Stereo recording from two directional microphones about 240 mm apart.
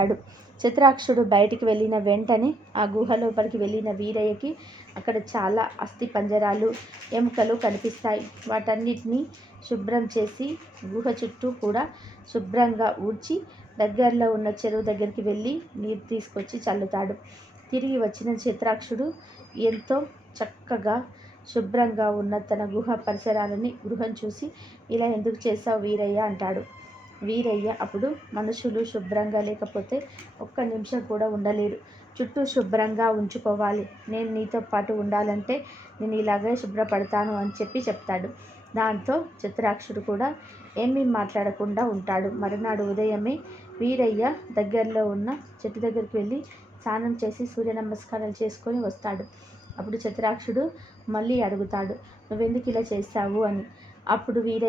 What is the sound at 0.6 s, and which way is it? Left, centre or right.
A woman's voice, centre.